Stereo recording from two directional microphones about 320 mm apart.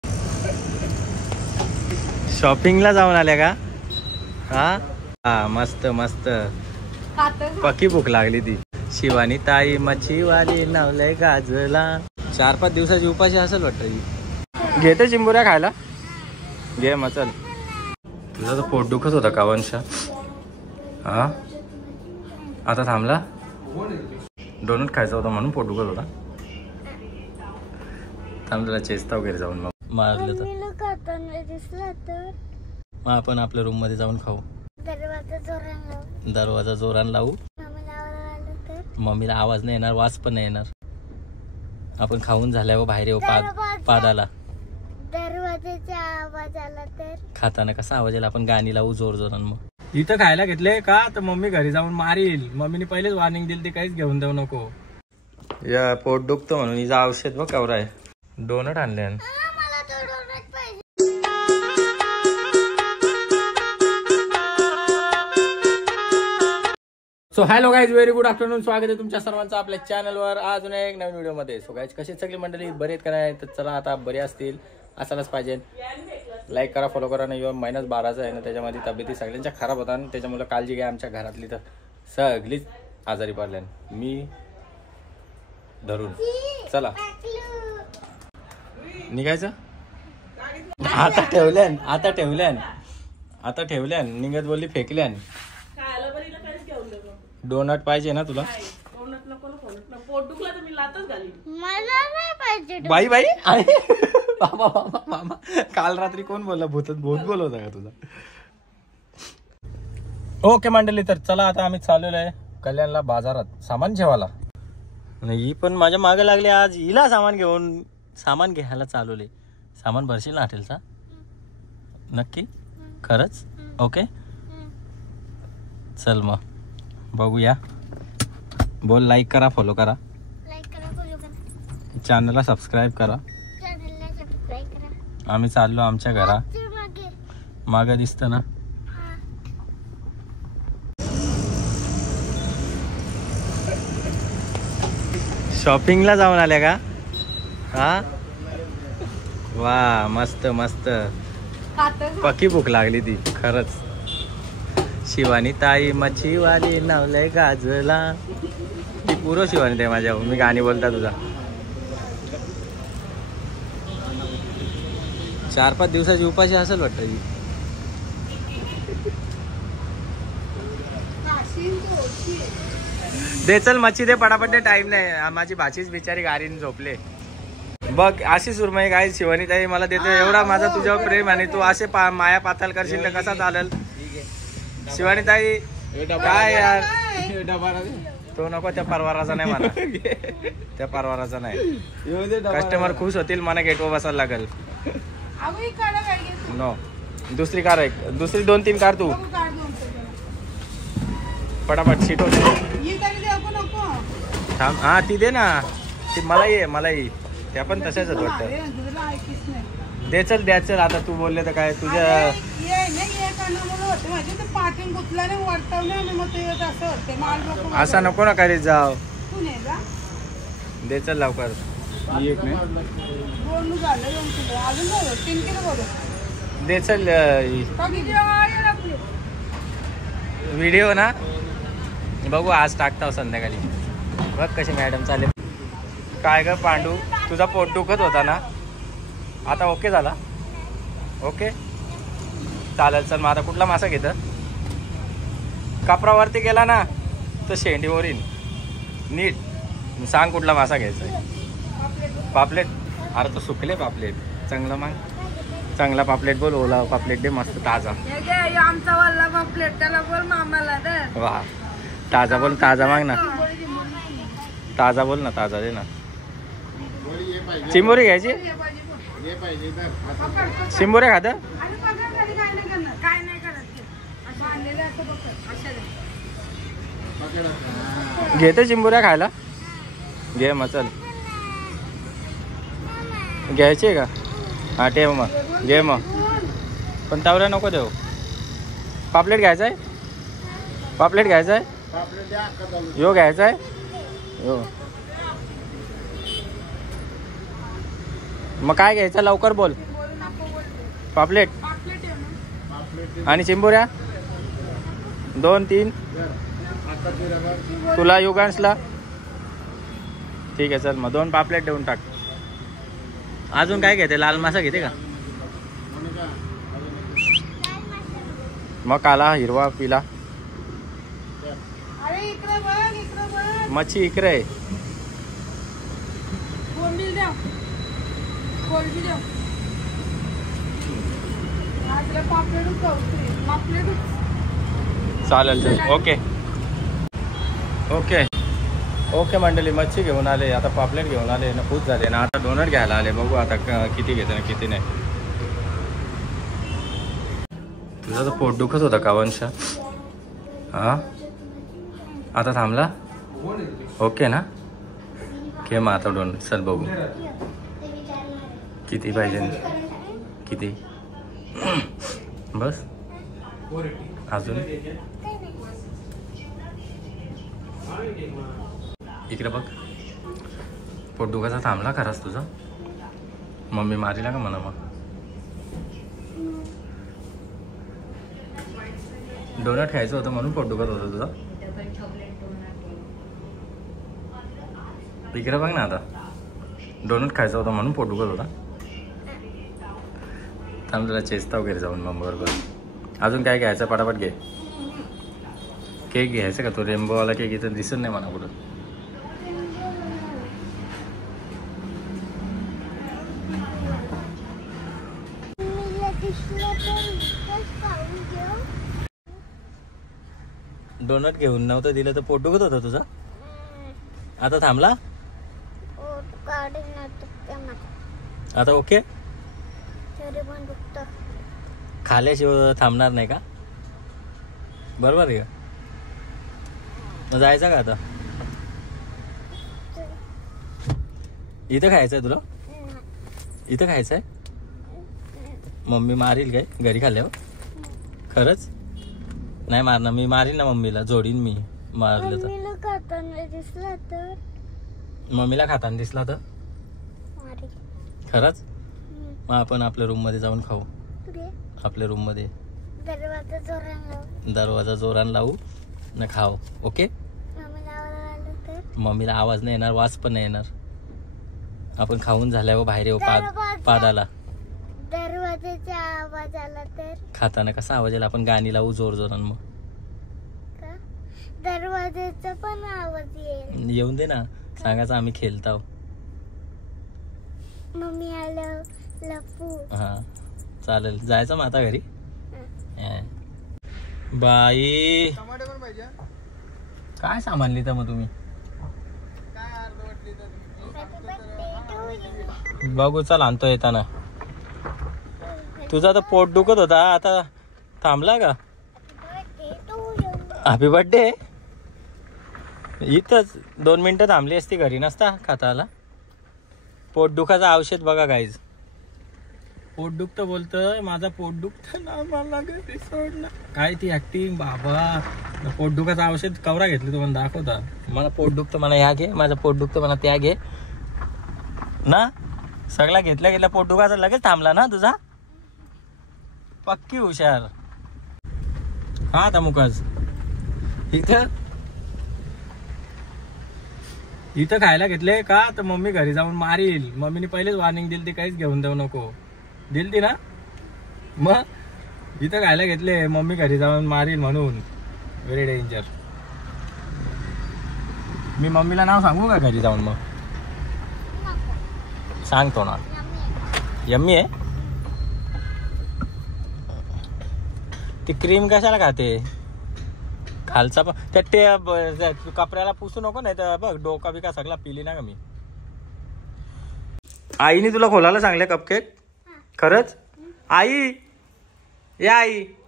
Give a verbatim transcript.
शॉपिंगला जाऊन आल्या का? हा हा मस्त मस्त. पक्की भूक लागली ती. शिवानी ताई मच्छीवाली नावलंय गाजला. चार पाच दिवसाची उपाशी असेल वाटतं ही. घेते चिंबुऱ्या खायला? घे मग चल. तुझा तर पोट दुखत होता का वंशा? हा आता थांबला? डोनट खायचा होता म्हणून पोट दुखत होता. थांब तुला चेस्ता वगैरे जाऊन मग मारलं तर मग आपण आपल्या रूम मध्ये जाऊन खाऊ. दरवाजा जोरान लावू. मम्मीला आवाज नाही येणार, वास पण नाही येणार. आपण खाऊन झाल्यावर बाहेर येऊ पाद पादाला. दरवाजाचा आवाज आला तर खाताना कसा आवाज येईल? आपण गाणी लावू जोर जोरान. मग इथं खायला घेतले का तर मम्मी घरी जाऊन मारील. मम्मीने पहिलेच वॉर्निंग दिली, ते काहीच घेऊन देऊ नको. या पोट दुखतो म्हणून हिचं औषध बघ कवरा आहे. डोनट आणले. So hello guys, very good afternoon. स्वागत आहे तुमच्या सर्वांचं आपल्या चॅनलवर अजून एक नवीन व्हिडिओमध्ये. सो गाईज कशी सगळी मंडळी बरे आहेत का नाही? तर चला आता बरे असतील, असायलाच पाहिजे. लाईक करा, फॉलो करा. नाही मायनस बाराचा आहे ना, त्याच्यामध्ये तब्येती सगळ्यांच्या खराब होता आणि त्याच्यामुळे काळजी घ्या. आमच्या घरातली तर सगळीच आजारी पडल्या, मी धरून. चला निघायचं. आता ठेवल्यान आता ठेवल्यान आता ठेवल्यान निघत बोलली फेकल्यान. डोनट पाहिजे ना तुला? बाई बाई बाबा बाबा मामा काल रात्री कोण बोलला? भूत भूत बोलवता का तुला? ओके मंडळी, तर चला आता आम्ही चाललेलो आहे कल्याणला बाजारात सामान ठेवायला. ही पण माझ्या मागे लागली. आज हिला सामान घेऊन सामान घ्यायला चालवले. सामान भरशील ना हॉटेलचा? नक्की? खरंच? ओके चल मग बघूया. बोल लाईक करा, फॉलो करा. लाईक करा, फॉलो करा. चॅनलला सबस्क्राईब करा. चॅनलला सबस्क्राईब करा. आम्ही चाललो आमच्या घरा. मागे दिसतं ना? शॉपिंगला जाऊन आल्या का? हा वा मस्त मस्त. पक्की भूक लागली ती खरंच. शिवानी ताई मच्छीवाली नावलंय गाजला. ती पुरो शिवानी ताई माझ्या. मी गाणी बोलता तुझा. चार पाच दिवसाची उपाशी असेल वाटतं ही. दे चल मच्छी दे पटापट. टाइम नाही. माझी भाचीच बिचारी गाडीने झोपले. बघ अशी सुरमई काय शिवानी ताई मला देते. एवढा माझा तुझ्यावर प्रेम आणि तू असे पा माया पाताल करशील तर कसा चालेल? शिवानी ताई काय यार, तो नको. त्या परवाराचा नाही म्हणा, त्या परवाराचा नाही. कस्टमर खुश होतील, मला गेटवर बसायला लागेल. नो दुसरी कार आहे, दुसरी दोन तीन कार तू पटापट सीट होते. थांब. हा ती दे ना. ती मलाही आहे मलाही. त्या पण तशाच वाटतं. दे चल द्या चल. आता तू बोलले तर काय तुझ्या असा नको ना करीत जाव. दे चल लवकर. दे चल. व्हिडिओ ना बघू आज टाकता संध्याकाळी. बघ कशी मॅडम चालेल. काय ग पांडू, तुझा पोट दुखत होता ना? आता ओके झाला? ओके चालेल. चल मग आता कुठला मासा घेत? कापरावरती गेला ना तर शेंडीवर येईन. नीट सांग कुठला मासा घ्यायचा आहे. पापलेट? अरे तो सुकले पापलेट. चांगला माग चांगला पापलेट बोल. ओला पापलेट दे मस्त ताजा. आमचा वाला पापलेट त्याला बोल मामाला दे. वा ताजा बोल. ताजा माग ना. ताजा बोल ना. ताजा दे ना. चिंबोरी घ्यायची? चिंबोऱ्या खाता? घेते चिंबोऱ्या खायला? घे मग चल. घ्यायची का? हा ठेव मग. घे मग पण तावऱ्या नको देऊ. पापलेट घ्यायचा आहे? पापलेट घ्यायचा आहे, यो घ्यायचा आहे यो. मग काय घ्यायचं लवकर बोल. पापलेट आणि चिंबोऱ्या दोन तीन. तुला युगांशला ठीक आहे चल मग दोन पापलेट देऊन टाक. अजून काय घेते, लाल मासा घेते का? मग काला हिरवा पिला मच्छी इकडे आहे. चालेल चल ओके ओके ओके मंडळी मच्छी घेऊन आले, आता पापलेट घेऊन आले ना, खूप झाले ना. आता डोनट घ्यायला आले, बघू आता किती घेते ना किती नाही. तुझा तर पोट दुखत होता का वंशा? हा आता थांबला ओके ना. घे मग आता डोनट. चल बघू किती पाहिजे, किती बस अजून. इकडे बघ पोट दुखाचा थांबला खराच तुझा. मम्मी मारीला का म्हणा मग. डोनट खायचं होतं म्हणून पोट दुखत होतं तुझा. इकडे बघ ना, आता डोनट खायचं होतं म्हणून पोट दुखत होता. थांब तुला चेस्ता वगैरे जाऊन मग बरोबर. अजून काय घ्यायचं पटापट घे. केक घ्यायचं का? तो रेनबोवाला केक इथं दिसत नाही म्हणा कुठं. डोनट घेऊन नव्हतं दिलं तर पोट दुखत होतं तुझा. आता थांबला आता ओके. खाल्याशिवाय थांबणार नाही का? बरोबर आहे का? मग जायचं का आता? इथं खायचं आहे तुला? इथं खायचं आहे? मम्मी मारील काय घरी खाल्ल्यावर? खरंच नाही मारणार. मी मारीन ना मम्मीला, जोडीन मी मारलं तर. मम्मीला खाताना दिसला तर खरंच. मग आपण आपल्या रूम मध्ये जाऊन खाऊ. आपल्या रूम मध्ये दरवाजा जोरान लावू ना खाऊ. ओके. मम्मीला आवाज नाही येणार, वास पण नाही येणार. आपण खाऊन झाल्यावर बाहेर येऊ पाद पादाला. दरवाजाचा आवाज आला तर खाताना कसा आवाज आला? आपण गाणी लावू जोर जोरान. मग दरवाजाचा पण आवाज येईल. येऊन दे ना, सांगायचं आम्ही खेळताव. मम्मी आलं लपू. हा चालेल. जायचं मग आता घरी. बाई काय सामान लिहिता मग तुम्ही? बघू चल आणतो येताना. तुझा तर पोट दुखत होता, आता थांबला का? Happy birthday. इथंच दोन मिनिटं थांबली असती, घरी नसता खाताला. पोट दुखाचं औषध बघा गाईज. पोट दुखतं बोलतोय, माझा पोट दुखतं ना, मला घरी सोड ना. काय ती ऍक्टिंग बाबा. पोट दुखाचं औषध कवरा घेतली तुम्हाला दाखवता. मला पोट दुखतं मला ह्या घे, माझं पोट दुखतं मला त्या घे ना. सगळा घेतल्या घेतल्या पोट दुखाचा लगेच थांबला ना तुझा. पक्की हुशार. हा आता मुकाज इथं इथं खायला घेतले का तर मम्मी घरी जाऊन मारील. मम्मीने पहिलेच वॉर्निंग दिली ती काहीच घेऊन देऊ नको. दिली ती ना. मग इथं खायला घेतले, मम्मी घरी जाऊन मारील म्हणून. Very danger. मी मम्मीला नाव सांगू का घरी जाऊन? मग सांगतो ना. यम्मी आहे. ती क्रीम कशाला खाते? खालचा पण त्या ते कपड्याला पुसू नको, नाही तर बघ डोका बिका सगळा पिली ना का मी. आईने तुला खोलायला सांगले कपकेक? खरंच? आई या आई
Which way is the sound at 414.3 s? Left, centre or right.
Left.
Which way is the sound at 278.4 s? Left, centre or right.
Centre.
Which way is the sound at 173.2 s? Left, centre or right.
Centre.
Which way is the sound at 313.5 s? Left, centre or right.
Centre.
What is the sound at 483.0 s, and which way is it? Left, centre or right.
Grunt, centre.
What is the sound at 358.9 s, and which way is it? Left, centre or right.
A man's voice, centre.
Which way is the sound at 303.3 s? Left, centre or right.
Centre.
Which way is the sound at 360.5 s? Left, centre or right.
Centre.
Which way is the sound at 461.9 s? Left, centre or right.
Left.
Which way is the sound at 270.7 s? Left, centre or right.
Centre.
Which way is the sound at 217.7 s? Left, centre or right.
Centre.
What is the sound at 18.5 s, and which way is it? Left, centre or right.
A man's voice, centre.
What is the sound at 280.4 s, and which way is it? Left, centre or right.
Speech, centre.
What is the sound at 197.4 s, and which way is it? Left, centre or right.
Speech, centre.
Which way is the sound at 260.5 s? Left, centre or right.
Centre.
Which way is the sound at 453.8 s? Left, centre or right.
Centre.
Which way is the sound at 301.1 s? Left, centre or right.
Centre.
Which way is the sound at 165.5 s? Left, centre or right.
Centre.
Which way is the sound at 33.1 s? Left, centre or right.
Left.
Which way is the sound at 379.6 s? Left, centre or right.
Centre.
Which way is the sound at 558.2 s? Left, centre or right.
Centre.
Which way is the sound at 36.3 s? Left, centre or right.
Left.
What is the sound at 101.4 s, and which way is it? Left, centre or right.
A child's voice, centre.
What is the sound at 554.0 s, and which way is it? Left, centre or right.
Speech, centre.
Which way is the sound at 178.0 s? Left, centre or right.
Centre.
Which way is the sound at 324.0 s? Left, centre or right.
Centre.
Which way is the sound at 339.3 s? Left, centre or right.
Centre.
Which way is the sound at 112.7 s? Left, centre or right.
Centre.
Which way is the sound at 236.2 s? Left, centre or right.
Centre.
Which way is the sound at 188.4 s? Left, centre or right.
Centre.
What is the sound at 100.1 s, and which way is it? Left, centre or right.
A woman's voice, centre.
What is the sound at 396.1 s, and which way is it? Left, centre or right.
Speech, centre.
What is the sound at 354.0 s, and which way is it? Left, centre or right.
Speech, centre.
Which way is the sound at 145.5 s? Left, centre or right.
Centre.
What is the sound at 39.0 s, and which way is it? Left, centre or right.
Speech, left.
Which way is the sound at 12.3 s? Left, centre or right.
Centre.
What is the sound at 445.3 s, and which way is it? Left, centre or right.
A man's voice, left.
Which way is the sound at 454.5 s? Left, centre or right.
Left.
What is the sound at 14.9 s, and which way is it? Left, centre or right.
Speech, centre.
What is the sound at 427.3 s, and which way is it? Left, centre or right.
A man's voice, left.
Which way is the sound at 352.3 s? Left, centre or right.
Centre.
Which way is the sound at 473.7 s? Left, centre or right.
Left.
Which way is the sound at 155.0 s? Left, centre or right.
Centre.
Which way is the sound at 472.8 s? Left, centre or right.
Centre.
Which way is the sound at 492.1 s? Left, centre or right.
Centre.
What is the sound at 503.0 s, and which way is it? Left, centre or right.
Speech, left.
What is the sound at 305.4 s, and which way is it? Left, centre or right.
A man's voice, centre.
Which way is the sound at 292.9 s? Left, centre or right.
Centre.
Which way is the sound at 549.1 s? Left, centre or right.
Left.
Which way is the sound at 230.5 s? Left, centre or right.
Centre.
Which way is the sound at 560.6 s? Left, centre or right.
Left.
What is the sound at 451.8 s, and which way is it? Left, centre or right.
A man's voice, left.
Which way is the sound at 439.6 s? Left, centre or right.
Left.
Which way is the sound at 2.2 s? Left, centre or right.
Centre.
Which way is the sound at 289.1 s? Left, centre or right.
Centre.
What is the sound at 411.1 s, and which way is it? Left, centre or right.
A man's voice, left.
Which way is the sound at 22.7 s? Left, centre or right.
Centre.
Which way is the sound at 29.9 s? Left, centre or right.
Left.